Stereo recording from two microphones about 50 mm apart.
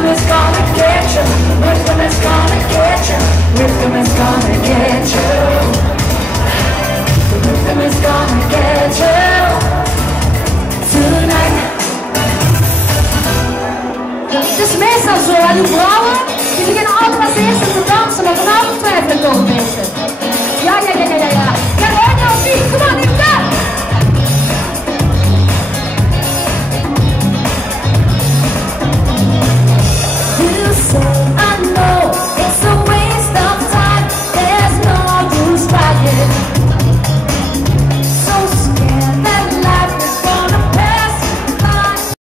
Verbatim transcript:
Rhythm is gonna get you. Rhythm is gonna get you. Rhythm is gonna get you. Rhythm is gonna get you tonight. Het is meestal zo, hè, die vrouwen die beginnen altijd als eerste te dansen, maar vanavond twijfel ik toch een beetje. Ja, ja, ja, ja, ja, ja. Kan hoor je of niet? Kom aan, neem daar! You say I know it's a waste of time. There's no use trying. So scared that life is gonna pass by.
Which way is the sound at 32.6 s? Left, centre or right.
Left.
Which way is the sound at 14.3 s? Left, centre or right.
Left.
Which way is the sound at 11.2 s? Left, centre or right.
Left.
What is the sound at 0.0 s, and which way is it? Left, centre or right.
Music, left.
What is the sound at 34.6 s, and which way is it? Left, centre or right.
Music, centre.